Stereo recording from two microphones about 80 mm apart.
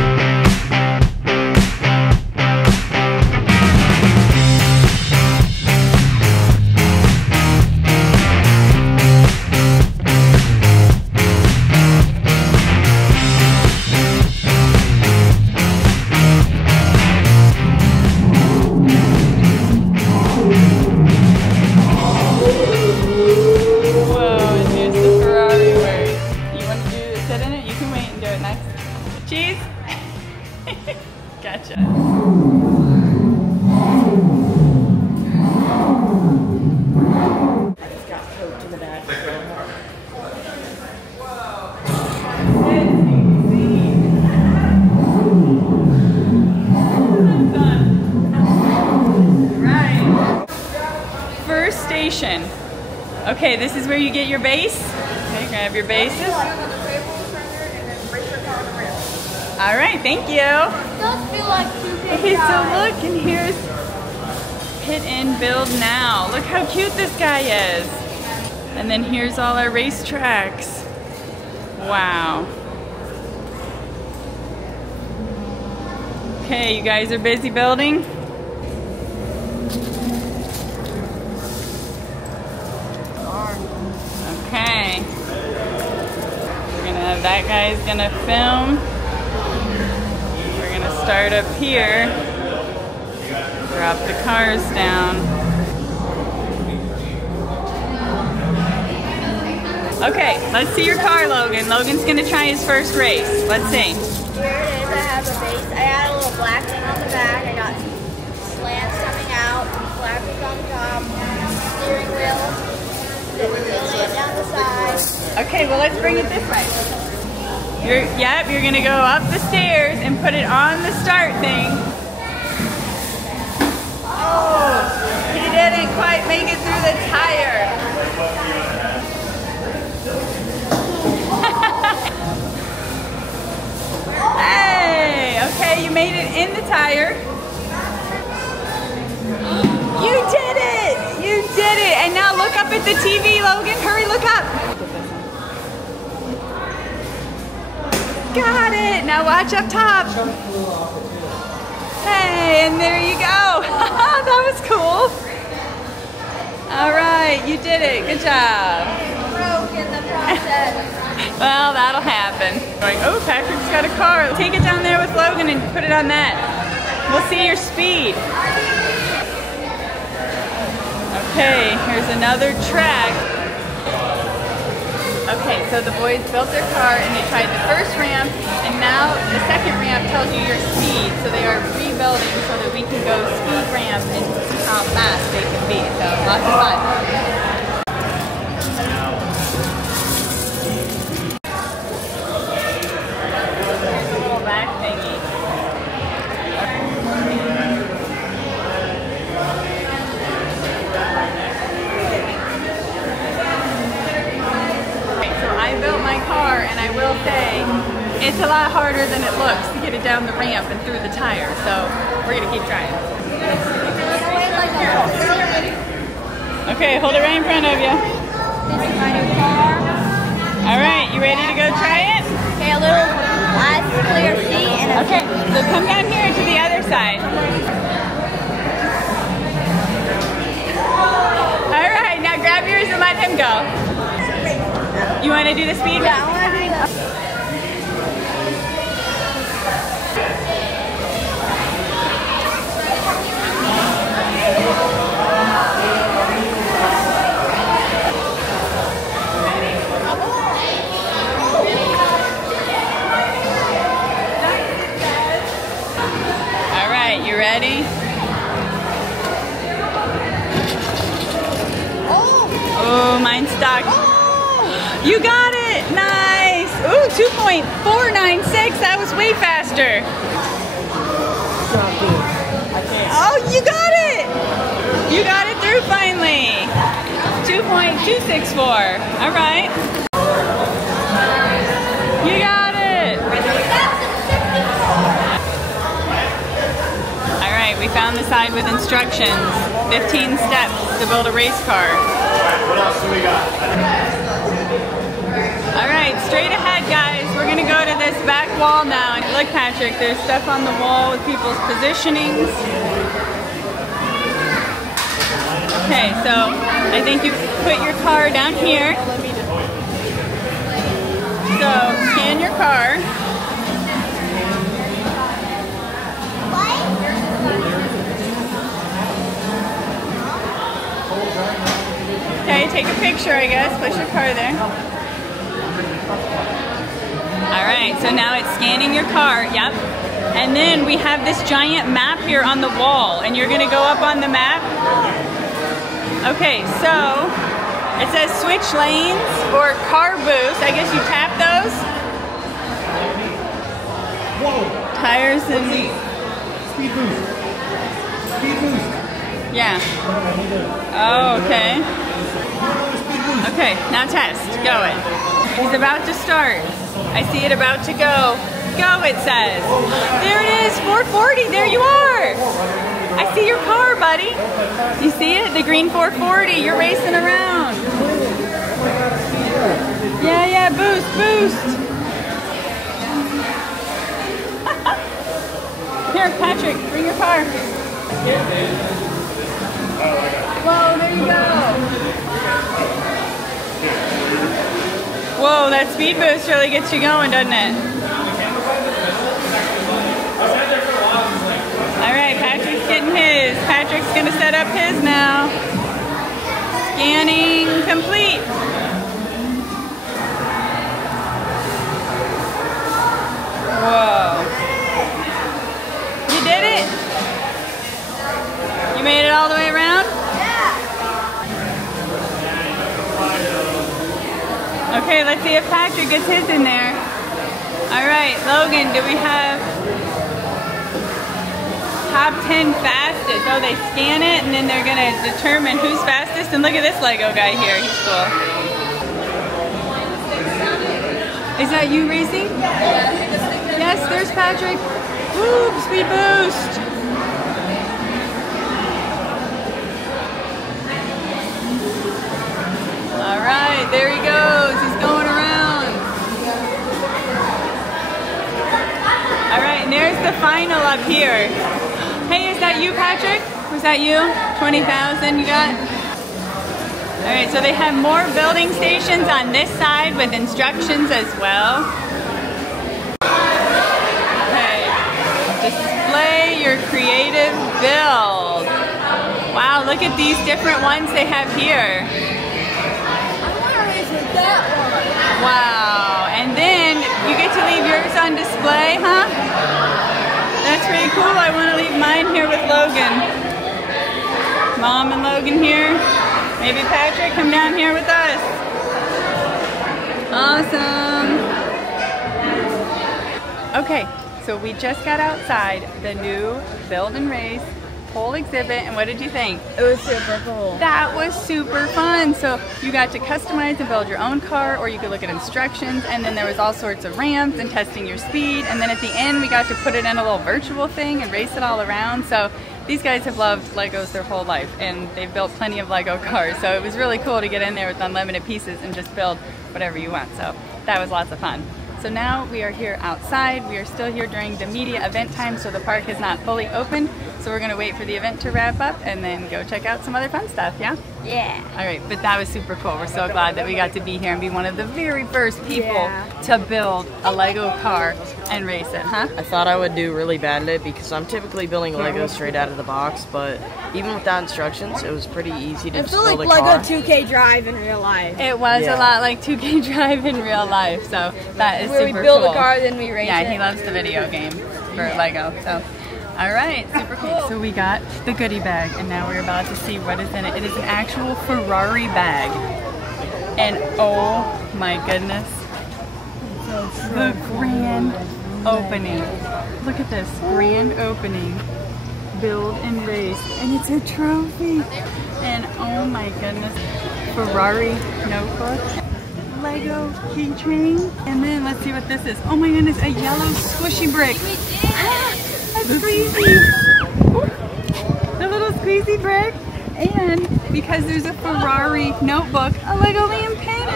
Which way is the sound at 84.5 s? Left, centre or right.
Centre.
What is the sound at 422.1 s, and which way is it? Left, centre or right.
Speech, centre.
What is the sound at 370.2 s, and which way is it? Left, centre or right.
Speech, centre.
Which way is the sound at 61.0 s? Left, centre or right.
Right.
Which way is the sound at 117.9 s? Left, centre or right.
Centre.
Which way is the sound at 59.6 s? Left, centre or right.
Centre.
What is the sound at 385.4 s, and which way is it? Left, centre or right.
A woman's voice, centre.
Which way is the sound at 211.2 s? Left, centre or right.
Centre.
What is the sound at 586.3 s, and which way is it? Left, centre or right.
Speech, centre.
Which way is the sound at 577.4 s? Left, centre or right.
Centre.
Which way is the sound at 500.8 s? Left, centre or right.
Centre.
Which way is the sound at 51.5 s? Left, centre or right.
Centre.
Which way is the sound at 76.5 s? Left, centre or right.
Centre.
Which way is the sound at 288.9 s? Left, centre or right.
Centre.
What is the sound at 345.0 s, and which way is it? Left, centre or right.
Speech, centre.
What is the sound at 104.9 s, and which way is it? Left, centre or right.
Vehicle, centre.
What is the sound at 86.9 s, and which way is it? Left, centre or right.
Speech, centre.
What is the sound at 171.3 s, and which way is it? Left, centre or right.
Speech, centre.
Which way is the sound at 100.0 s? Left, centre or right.
Centre.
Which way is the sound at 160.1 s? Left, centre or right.
Centre.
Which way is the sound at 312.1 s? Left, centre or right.
Centre.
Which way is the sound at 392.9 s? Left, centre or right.
Centre.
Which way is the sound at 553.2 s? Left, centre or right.
Centre.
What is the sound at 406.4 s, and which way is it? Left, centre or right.
Music, centre.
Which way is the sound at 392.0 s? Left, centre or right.
Centre.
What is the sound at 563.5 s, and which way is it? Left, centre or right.
Speech, centre.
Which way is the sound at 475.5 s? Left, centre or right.
Centre.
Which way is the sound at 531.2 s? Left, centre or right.
Centre.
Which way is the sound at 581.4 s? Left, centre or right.
Centre.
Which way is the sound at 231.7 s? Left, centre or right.
Centre.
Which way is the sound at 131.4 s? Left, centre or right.
Centre.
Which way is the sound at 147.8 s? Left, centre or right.
Centre.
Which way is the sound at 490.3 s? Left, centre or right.
Centre.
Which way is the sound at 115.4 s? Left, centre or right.
Centre.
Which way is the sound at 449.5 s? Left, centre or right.
Centre.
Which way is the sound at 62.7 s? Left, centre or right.
Centre.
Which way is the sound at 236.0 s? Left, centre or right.
Centre.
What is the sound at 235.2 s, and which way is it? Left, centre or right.
Speech, centre.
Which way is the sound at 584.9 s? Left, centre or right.
Centre.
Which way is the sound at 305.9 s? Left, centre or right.
Centre.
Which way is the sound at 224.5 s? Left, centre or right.
Centre.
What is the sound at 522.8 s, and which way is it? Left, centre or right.
Speech, centre.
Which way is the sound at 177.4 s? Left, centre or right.
Centre.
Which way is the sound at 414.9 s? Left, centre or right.
Centre.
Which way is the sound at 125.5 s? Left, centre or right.
Centre.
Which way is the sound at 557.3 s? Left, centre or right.
Centre.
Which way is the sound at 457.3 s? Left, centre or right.
Centre.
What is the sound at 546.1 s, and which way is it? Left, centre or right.
Speech, left.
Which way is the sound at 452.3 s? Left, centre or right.
Centre.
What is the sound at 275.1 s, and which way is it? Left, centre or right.
Speech, centre.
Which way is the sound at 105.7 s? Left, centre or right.
Centre.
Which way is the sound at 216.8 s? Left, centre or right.
Centre.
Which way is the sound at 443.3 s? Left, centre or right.
Centre.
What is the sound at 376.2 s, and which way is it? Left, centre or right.
A woman's voice, centre.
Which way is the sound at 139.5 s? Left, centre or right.
Centre.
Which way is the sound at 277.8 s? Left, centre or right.
Centre.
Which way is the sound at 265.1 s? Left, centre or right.
Centre.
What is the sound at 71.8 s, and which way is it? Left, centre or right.
Speech, centre.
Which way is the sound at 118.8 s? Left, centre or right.
Centre.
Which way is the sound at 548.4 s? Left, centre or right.
Centre.